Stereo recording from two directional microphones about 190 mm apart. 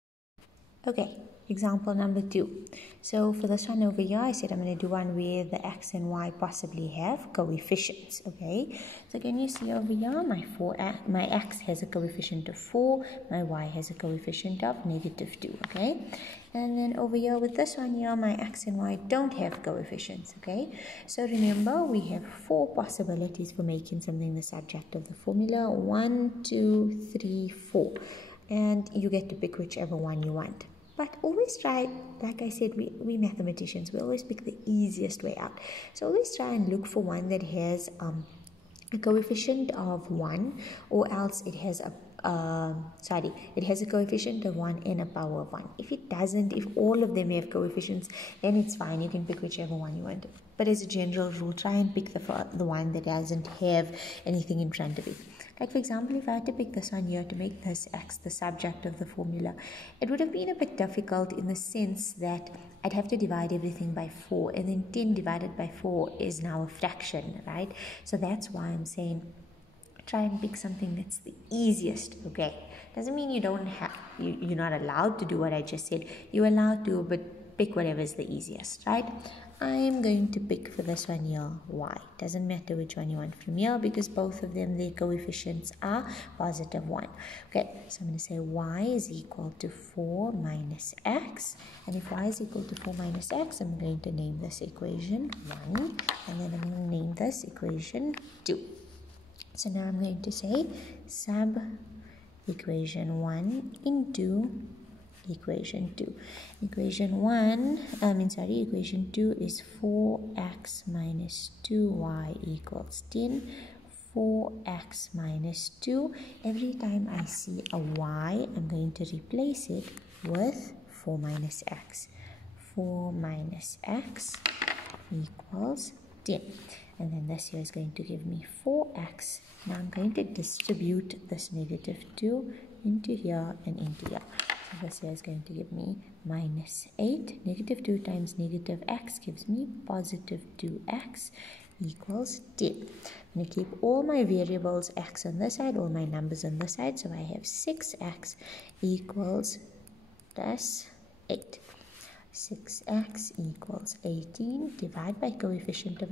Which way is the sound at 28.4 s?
20° left (ahead or behind).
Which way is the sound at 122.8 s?
30° left (ahead or behind).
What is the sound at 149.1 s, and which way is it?
A woman's voice, 15° left (ahead or behind).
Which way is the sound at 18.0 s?
5° left (ahead or behind).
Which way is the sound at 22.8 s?
15° left (ahead or behind).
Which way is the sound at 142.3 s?
15° left (ahead or behind).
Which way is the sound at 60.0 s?
5° left (ahead or behind).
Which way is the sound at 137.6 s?
10° left (ahead or behind).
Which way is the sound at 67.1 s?
5° left (ahead or behind).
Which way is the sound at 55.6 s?
25° left (ahead or behind).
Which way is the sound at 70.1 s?
10° left (ahead or behind).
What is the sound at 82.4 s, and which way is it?
Speech, 5° left (ahead or behind).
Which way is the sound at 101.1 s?
20° left (ahead or behind).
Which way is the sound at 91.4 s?
20° left (ahead or behind).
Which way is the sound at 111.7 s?
20° left (ahead or behind).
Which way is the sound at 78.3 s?
15° left (ahead or behind).